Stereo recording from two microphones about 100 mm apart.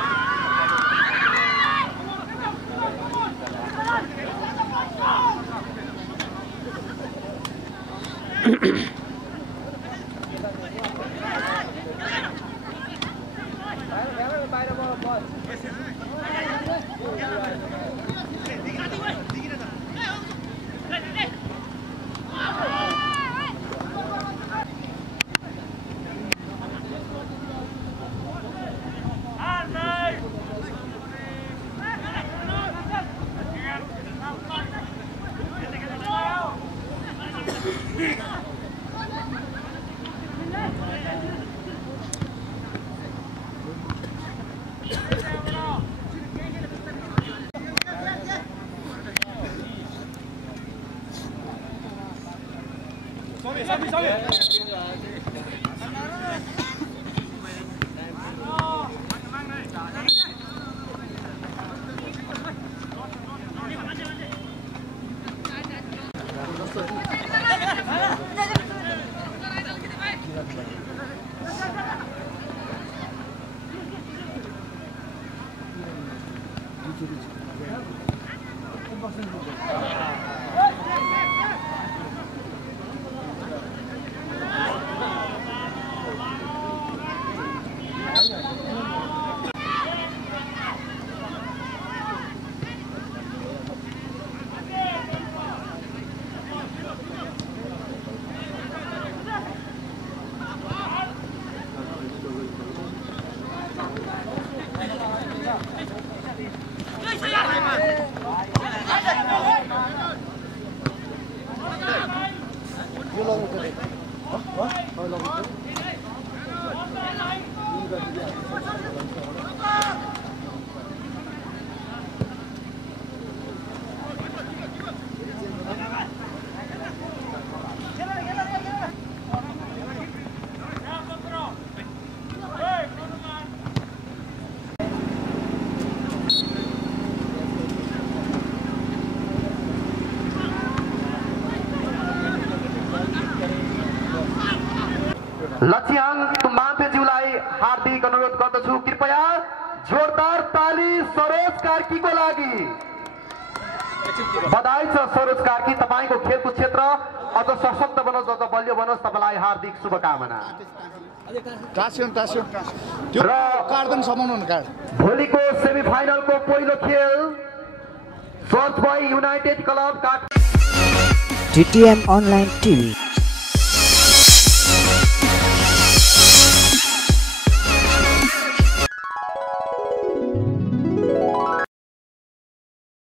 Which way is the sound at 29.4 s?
Centre (ahead or behind).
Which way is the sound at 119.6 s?
40° right (ahead or behind).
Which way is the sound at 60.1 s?
15° right (ahead or behind).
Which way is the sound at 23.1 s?
Centre (ahead or behind).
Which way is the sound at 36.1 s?
Centre (ahead or behind).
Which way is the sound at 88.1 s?
5° left (ahead or behind).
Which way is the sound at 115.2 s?
35° right (ahead or behind).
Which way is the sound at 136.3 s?
5° left (ahead or behind).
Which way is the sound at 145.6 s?
50° right (ahead or behind).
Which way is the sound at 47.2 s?
10° left (ahead or behind).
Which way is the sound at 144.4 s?
5° left (ahead or behind).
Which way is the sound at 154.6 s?
50° right (ahead or behind).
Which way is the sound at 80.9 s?
55° right (ahead or behind).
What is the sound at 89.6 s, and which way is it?
Vehicle, centre (ahead or behind).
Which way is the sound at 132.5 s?
15° right (ahead or behind).